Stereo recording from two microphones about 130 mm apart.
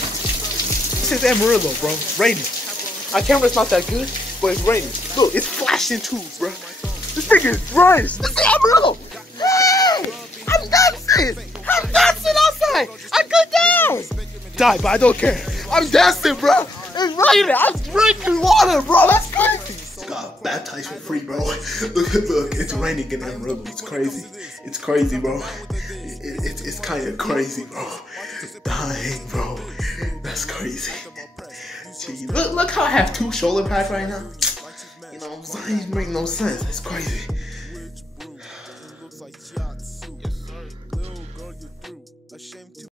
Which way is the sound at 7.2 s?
15° left (ahead or behind).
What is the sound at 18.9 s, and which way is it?
Speech, 15° left (ahead or behind).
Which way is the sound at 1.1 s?
5° left (ahead or behind).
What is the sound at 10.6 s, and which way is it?
Music, 25° left (ahead or behind).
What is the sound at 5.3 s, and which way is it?
Music, 5° left (ahead or behind).